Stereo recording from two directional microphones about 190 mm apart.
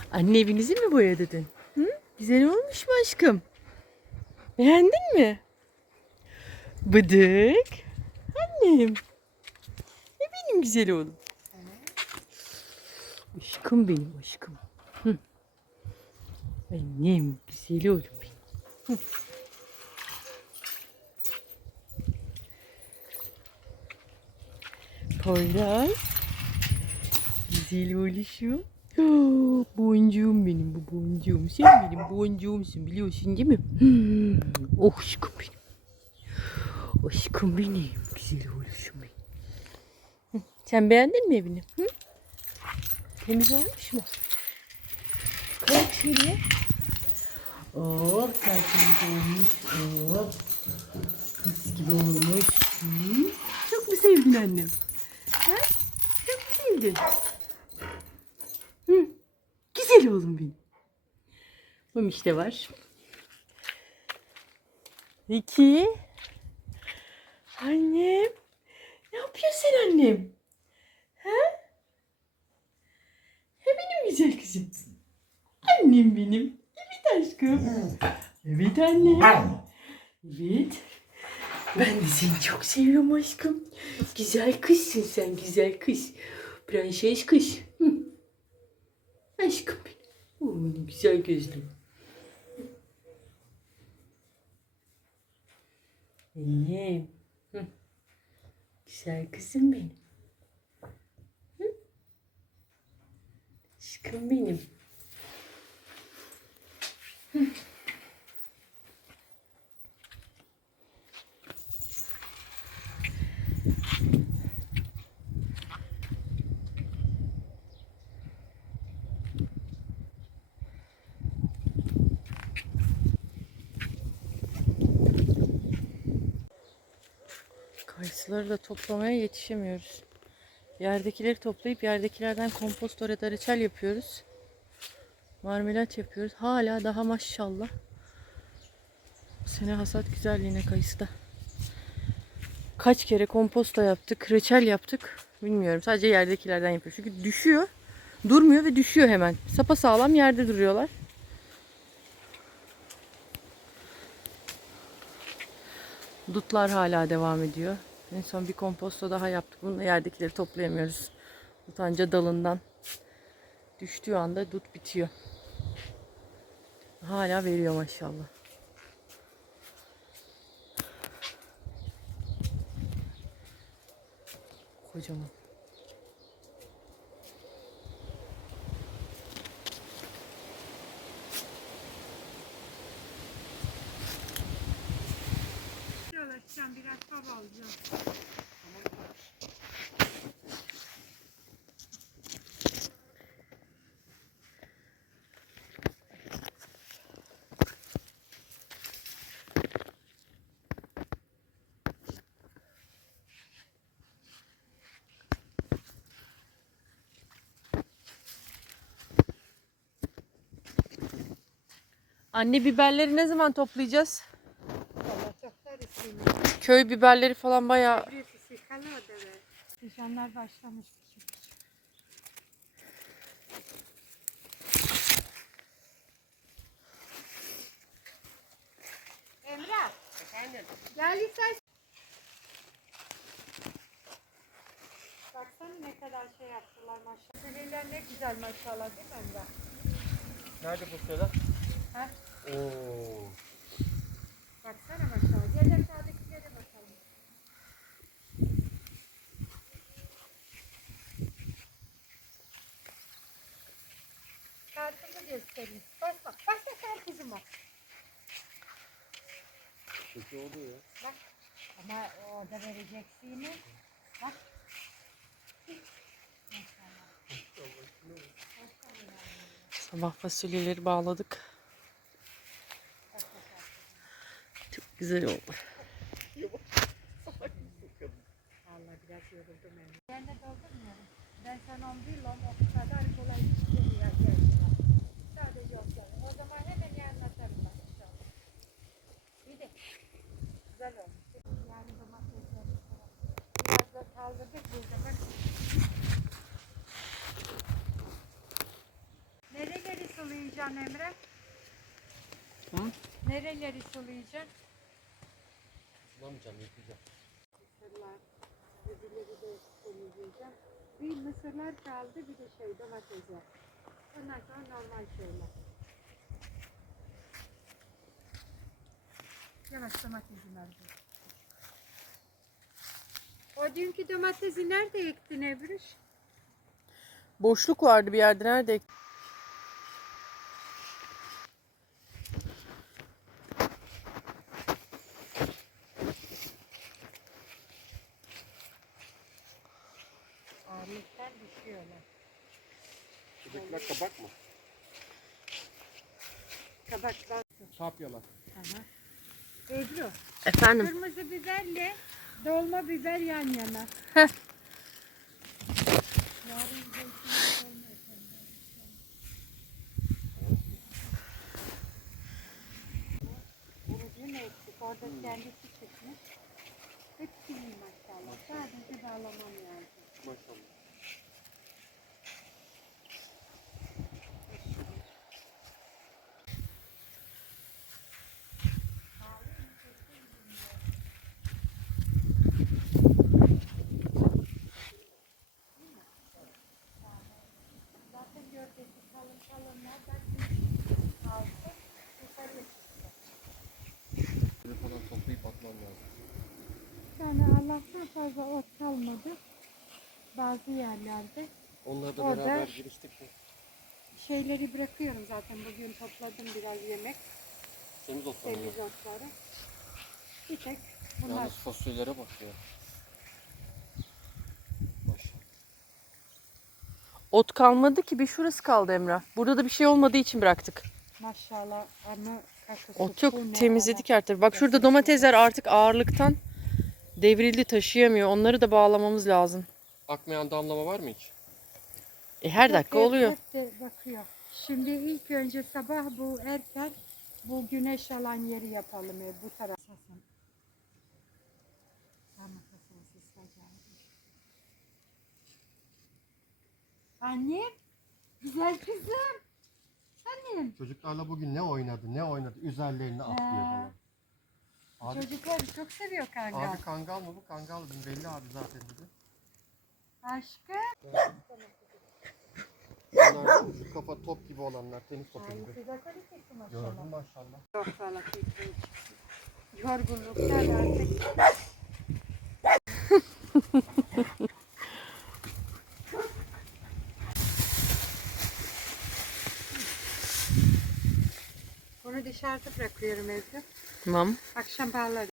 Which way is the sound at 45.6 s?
5° right (ahead or behind).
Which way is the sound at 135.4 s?
Centre (ahead or behind).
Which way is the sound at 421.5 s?
30° left (ahead or behind).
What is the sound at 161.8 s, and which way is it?
A woman's voice, 10° right (ahead or behind).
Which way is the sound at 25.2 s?
Centre (ahead or behind).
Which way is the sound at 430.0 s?
25° left (ahead or behind).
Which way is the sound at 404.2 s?
30° left (ahead or behind).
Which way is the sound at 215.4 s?
35° left (ahead or behind).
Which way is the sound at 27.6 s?
5° right (ahead or behind).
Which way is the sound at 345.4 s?
5° right (ahead or behind).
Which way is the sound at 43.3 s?
5° right (ahead or behind).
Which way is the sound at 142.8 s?
10° right (ahead or behind).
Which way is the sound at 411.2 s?
30° left (ahead or behind).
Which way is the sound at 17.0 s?
5° right (ahead or behind).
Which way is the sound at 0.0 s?
Centre (ahead or behind).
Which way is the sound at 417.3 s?
Centre (ahead or behind).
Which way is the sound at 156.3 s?
5° right (ahead or behind).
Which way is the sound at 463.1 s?
60° left (ahead or behind).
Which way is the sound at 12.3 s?
5° right (ahead or behind).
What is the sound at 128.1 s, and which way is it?
Speech, 5° right (ahead or behind).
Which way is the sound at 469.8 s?
25° right (ahead or behind).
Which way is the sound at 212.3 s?
5° left (ahead or behind).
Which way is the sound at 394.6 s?
50° left (ahead or behind).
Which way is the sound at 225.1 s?
60° right (ahead or behind).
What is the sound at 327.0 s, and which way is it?
Speech, 10° left (ahead or behind).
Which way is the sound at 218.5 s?
50° left (ahead or behind).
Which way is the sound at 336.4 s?
20° right (ahead or behind).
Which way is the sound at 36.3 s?
5° right (ahead or behind).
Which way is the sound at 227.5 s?
10° right (ahead or behind).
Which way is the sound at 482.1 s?
Centre (ahead or behind).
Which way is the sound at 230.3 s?
45° right (ahead or behind).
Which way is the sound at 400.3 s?
55° left (ahead or behind).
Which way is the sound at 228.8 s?
10° right (ahead or behind).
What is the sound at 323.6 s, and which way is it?
Speech, 60° right (ahead or behind).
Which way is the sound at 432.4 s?
5° right (ahead or behind).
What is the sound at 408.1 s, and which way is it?
Speech, 25° left (ahead or behind).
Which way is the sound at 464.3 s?
20° right (ahead or behind).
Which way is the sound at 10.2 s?
Centre (ahead or behind).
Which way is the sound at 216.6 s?
5° right (ahead or behind).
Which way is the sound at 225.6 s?
35° right (ahead or behind).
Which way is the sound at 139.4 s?
5° right (ahead or behind).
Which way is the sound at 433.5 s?
25° left (ahead or behind).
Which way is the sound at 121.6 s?
25° right (ahead or behind).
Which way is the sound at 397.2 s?
45° left (ahead or behind).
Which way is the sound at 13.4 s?
10° right (ahead or behind).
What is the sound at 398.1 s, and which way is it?
Speech, 45° left (ahead or behind).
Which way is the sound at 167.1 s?
5° right (ahead or behind).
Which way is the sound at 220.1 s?
55° left (ahead or behind).